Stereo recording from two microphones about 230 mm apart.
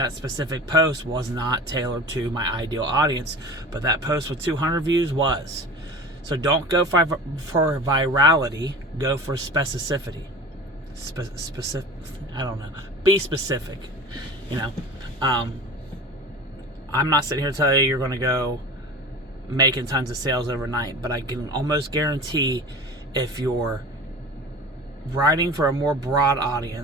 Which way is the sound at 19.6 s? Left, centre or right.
Centre.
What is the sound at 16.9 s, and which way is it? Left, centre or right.
Speech, centre.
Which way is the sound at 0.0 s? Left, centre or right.
Centre.